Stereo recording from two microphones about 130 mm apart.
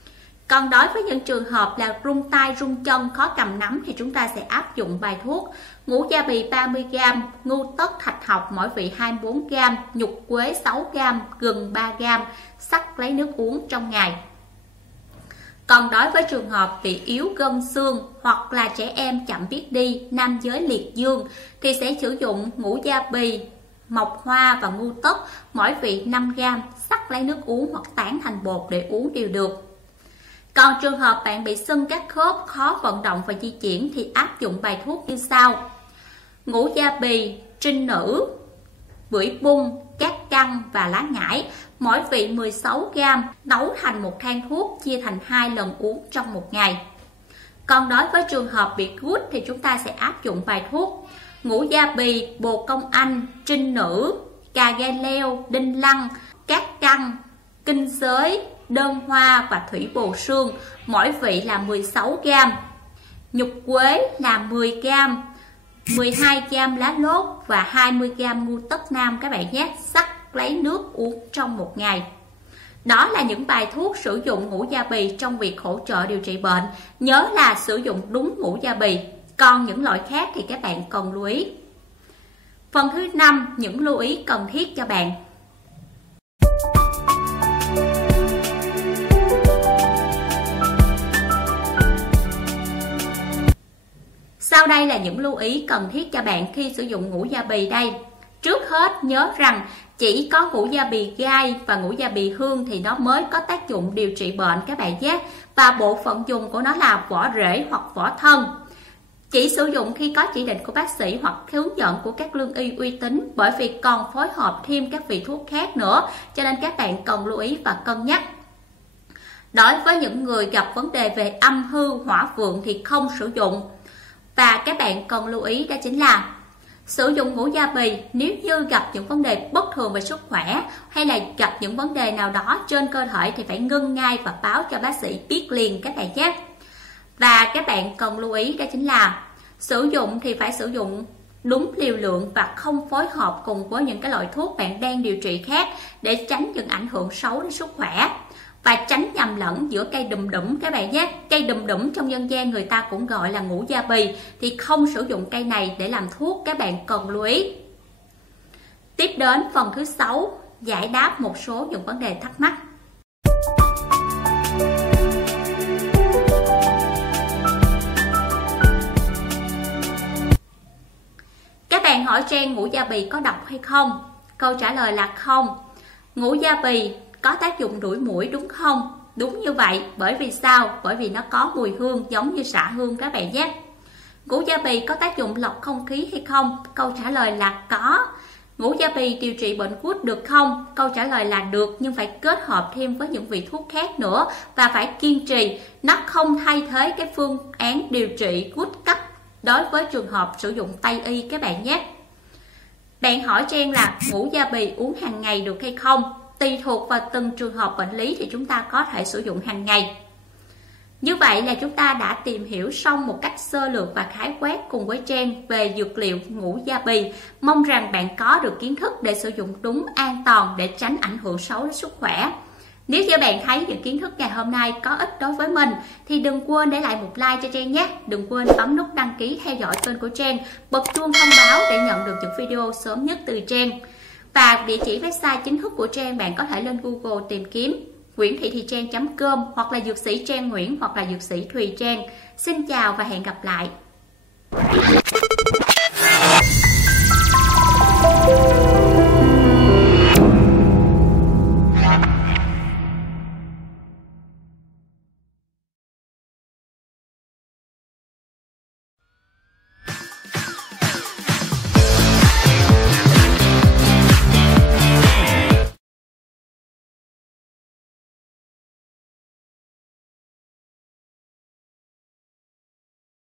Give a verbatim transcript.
Còn đối với những trường hợp là run tay, run chân, khó cầm nắm thì chúng ta sẽ áp dụng bài thuốc ngũ gia bì ba mươi gam, ngưu tất thạch học mỗi vị hai mươi bốn gam, nhục quế sáu gam, gừng ba gam, sắc lấy nước uống trong ngày. Còn đối với trường hợp bị yếu gân xương hoặc là trẻ em chậm biết đi, nam giới liệt dương thì sẽ sử dụng ngũ gia bì, mộc hoa và ngưu tất mỗi vị năm gam, sắc lấy nước uống hoặc tán thành bột để uống đều được. Còn trường hợp bạn bị sưng các khớp, khó vận động và di chuyển thì áp dụng bài thuốc như sau: ngũ gia bì, trinh nữ, bưởi bung, cát căn và lá ngải mỗi vị mười sáu gam, nấu thành một thang thuốc, chia thành hai lần uống trong một ngày. Còn đối với trường hợp bị gút thì chúng ta sẽ áp dụng bài thuốc ngũ gia bì, bồ công anh, trinh nữ, cà gai leo, đinh lăng, cát căn, kinh giới, đơn hoa và thủy bồ xương mỗi vị là mười sáu gam, nhục quế là mười gam, mười hai gam lá lốt và hai mươi gam ngưu tất nam các bạn nhé, sắc lấy nước uống trong một ngày. Đó là những bài thuốc sử dụng ngũ gia bì trong việc hỗ trợ điều trị bệnh. Nhớ là sử dụng đúng ngũ gia bì, còn những loại khác thì các bạn cần lưu ý. Phần thứ năm, những lưu ý cần thiết cho bạn. Sau đây là những lưu ý cần thiết cho bạn khi sử dụng ngũ gia bì đây. Trước hết nhớ rằng chỉ có ngũ gia bì gai và ngũ gia bì hương thì nó mới có tác dụng điều trị bệnh các bạn nhé. Và bộ phận dùng của nó là vỏ rễ hoặc vỏ thân. Chỉ sử dụng khi có chỉ định của bác sĩ hoặc hướng dẫn của các lương y uy tín, bởi vì còn phối hợp thêm các vị thuốc khác nữa, cho nên các bạn cần lưu ý và cân nhắc. Đối với những người gặp vấn đề về âm hư, hỏa vượng thì không sử dụng. Và các bạn cần lưu ý đó chính là sử dụng ngũ gia bì nếu như gặp những vấn đề bất thường về sức khỏe hay là gặp những vấn đề nào đó trên cơ thể thì phải ngưng ngay và báo cho bác sĩ biết liền các bạn nhé. Và các bạn cần lưu ý đó chính là sử dụng thì phải sử dụng đúng liều lượng và không phối hợp cùng với những cái loại thuốc bạn đang điều trị khác để tránh những ảnh hưởng xấu đến sức khỏe. Và tránh nhầm lẫn giữa cây đùm đủm các bạn nhé. Cây đùm đủm trong dân gian người ta cũng gọi là ngũ gia bì, thì không sử dụng cây này để làm thuốc, các bạn cần lưu ý. Tiếp đến phần thứ sáu, giải đáp một số những vấn đề thắc mắc. Các bạn hỏi Trang ngũ gia bì có độc hay không? Câu trả lời là không. Ngũ gia bì có tác dụng đuổi muỗi đúng không? Đúng như vậy. Bởi vì sao? Bởi vì nó có mùi hương giống như xạ hương các bạn nhé. Ngũ gia bì có tác dụng lọc không khí hay không? Câu trả lời là có. Ngũ gia bì điều trị bệnh gút được không? Câu trả lời là được, nhưng phải kết hợp thêm với những vị thuốc khác nữa và phải kiên trì. Nó không thay thế cái phương án điều trị gút cấp đối với trường hợp sử dụng Tây y các bạn nhé. Bạn hỏi Trang là ngũ gia bì uống hàng ngày được hay không? Tùy thuộc vào từng trường hợp bệnh lý thì chúng ta có thể sử dụng hàng ngày. Như vậy là chúng ta đã tìm hiểu xong một cách sơ lược và khái quát cùng với Trang về dược liệu ngũ gia bì. Mong rằng bạn có được kiến thức để sử dụng đúng, an toàn để tránh ảnh hưởng xấu đến sức khỏe. Nếu như bạn thấy những kiến thức ngày hôm nay có ích đối với mình thì đừng quên để lại một like cho Trang nhé. Đừng quên bấm nút đăng ký theo dõi kênh của Trang, bật chuông thông báo để nhận được những video sớm nhất từ Trang. Và địa chỉ website chính thức của Trang bạn có thể lên Google tìm kiếm nguyễn thị thị trang chấm com hoặc là dược sĩ Trang Nguyễn hoặc là dược sĩ Thùy Trang. Xin chào và hẹn gặp lại.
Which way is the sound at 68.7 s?
25° right (ahead or behind).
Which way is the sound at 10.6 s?
25° right (ahead or behind).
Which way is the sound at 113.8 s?
30° right (ahead or behind).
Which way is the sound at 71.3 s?
25° right (ahead or behind).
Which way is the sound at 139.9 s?
25° right (ahead or behind).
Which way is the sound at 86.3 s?
Centre (ahead or behind).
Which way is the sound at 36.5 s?
25° right (ahead or behind).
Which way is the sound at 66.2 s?
25° right (ahead or behind).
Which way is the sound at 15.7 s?
30° right (ahead or behind).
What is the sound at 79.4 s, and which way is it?
A woman's voice, 30° right (ahead or behind).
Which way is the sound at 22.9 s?
25° right (ahead or behind).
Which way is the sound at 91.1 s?
Centre (ahead or behind).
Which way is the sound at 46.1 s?
30° right (ahead or behind).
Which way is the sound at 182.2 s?
25° right (ahead or behind).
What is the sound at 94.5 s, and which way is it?
A woman's voice, 25° right (ahead or behind).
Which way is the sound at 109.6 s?
25° right (ahead or behind).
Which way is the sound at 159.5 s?
25° right (ahead or behind).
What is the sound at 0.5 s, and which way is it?
A woman's voice, 25° right (ahead or behind).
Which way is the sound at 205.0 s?
25° right (ahead or behind).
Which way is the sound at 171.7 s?
25° right (ahead or behind).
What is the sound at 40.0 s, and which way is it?
A woman's voice, 25° right (ahead or behind).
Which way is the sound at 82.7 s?
25° right (ahead or behind).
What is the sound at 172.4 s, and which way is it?
A woman's voice, 30° right (ahead or behind).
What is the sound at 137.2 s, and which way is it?
A woman's voice, 25° right (ahead or behind).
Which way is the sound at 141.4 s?
25° right (ahead or behind).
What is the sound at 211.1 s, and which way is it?
A woman's voice, 25° right (ahead or behind).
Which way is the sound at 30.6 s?
25° right (ahead or behind).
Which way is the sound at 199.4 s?
25° right (ahead or behind).